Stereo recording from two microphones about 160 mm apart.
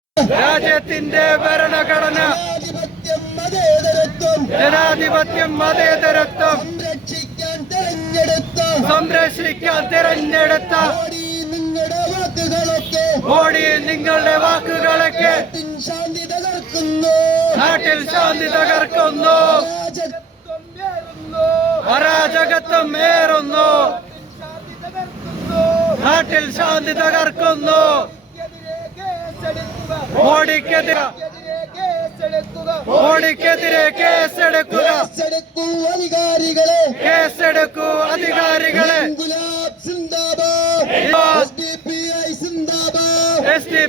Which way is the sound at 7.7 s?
55° left (ahead or behind).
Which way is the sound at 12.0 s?
50° left (ahead or behind).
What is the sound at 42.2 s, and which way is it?
Music, 55° left (ahead or behind).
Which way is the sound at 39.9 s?
50° left (ahead or behind).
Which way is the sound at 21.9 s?
10° left (ahead or behind).